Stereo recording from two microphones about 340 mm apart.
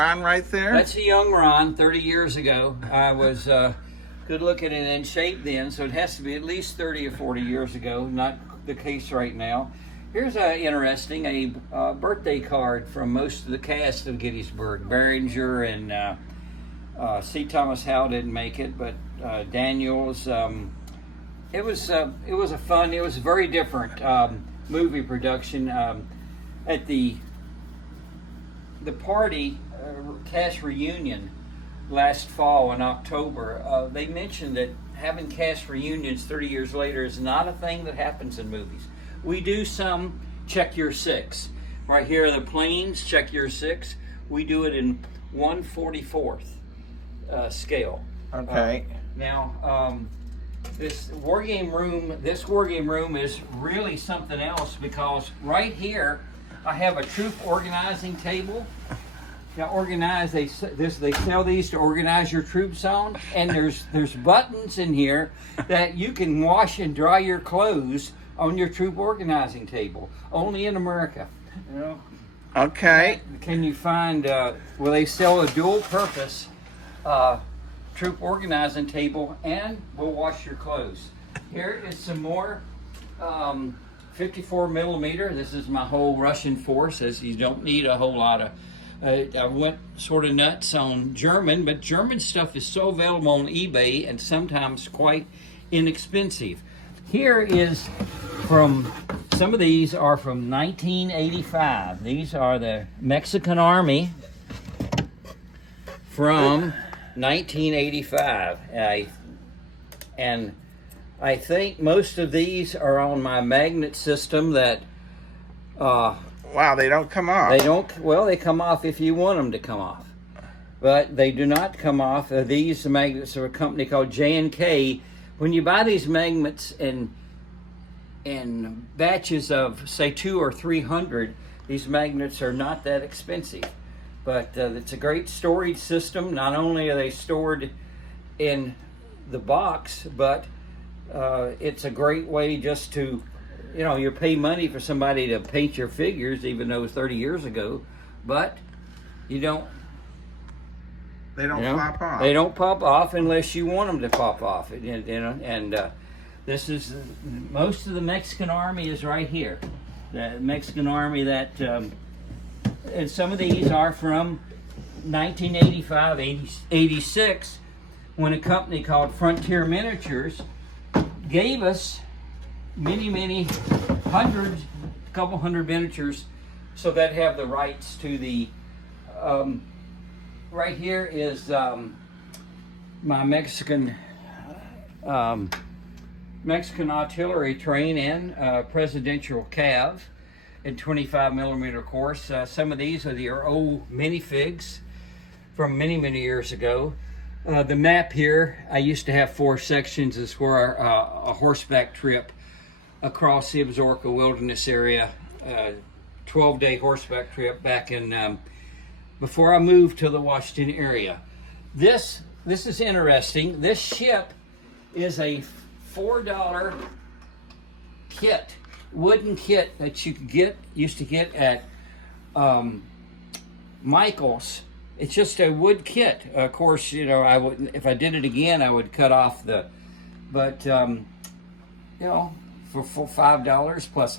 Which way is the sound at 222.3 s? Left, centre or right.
Left.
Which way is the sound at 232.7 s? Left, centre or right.
Left.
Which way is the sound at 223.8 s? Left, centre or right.
Left.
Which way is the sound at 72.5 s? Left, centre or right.
Centre.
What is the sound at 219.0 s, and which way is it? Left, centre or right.
Speech, left.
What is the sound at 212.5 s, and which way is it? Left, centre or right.
Speech, left.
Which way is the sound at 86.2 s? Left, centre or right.
Left.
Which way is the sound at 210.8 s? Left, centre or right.
Centre.